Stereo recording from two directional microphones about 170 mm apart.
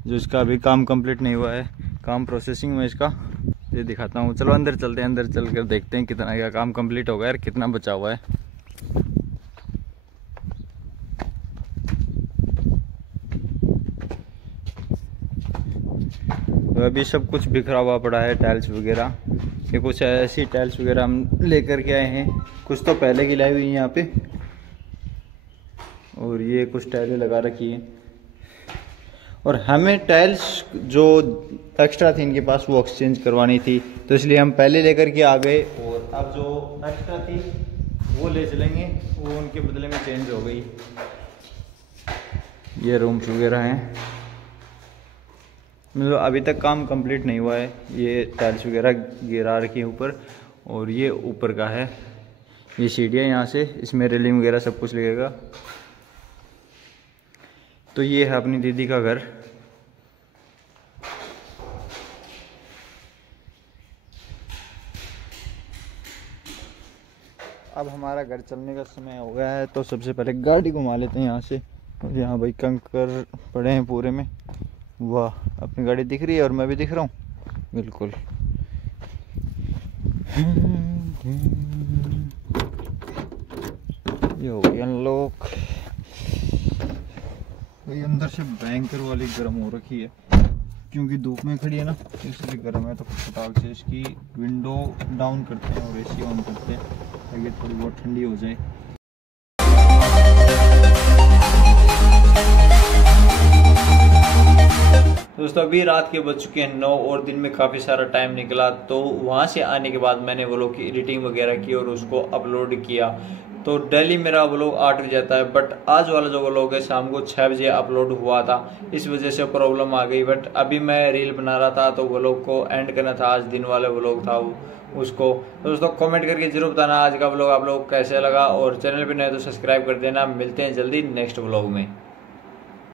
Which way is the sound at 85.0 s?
Centre (ahead or behind).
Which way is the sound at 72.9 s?
10° right (ahead or behind).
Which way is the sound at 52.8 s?
25° right (ahead or behind).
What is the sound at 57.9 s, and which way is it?
A man's voice, 25° right (ahead or behind).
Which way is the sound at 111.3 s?
45° right (ahead or behind).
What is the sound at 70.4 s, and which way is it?
Speech, 35° left (ahead or behind).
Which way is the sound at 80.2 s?
10° right (ahead or behind).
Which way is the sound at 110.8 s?
45° right (ahead or behind).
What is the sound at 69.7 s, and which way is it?
Speech, 5° left (ahead or behind).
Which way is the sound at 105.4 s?
45° right (ahead or behind).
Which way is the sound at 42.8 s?
20° right (ahead or behind).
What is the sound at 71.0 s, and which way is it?
Speech, 25° left (ahead or behind).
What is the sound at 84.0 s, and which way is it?
Door, 20° left (ahead or behind).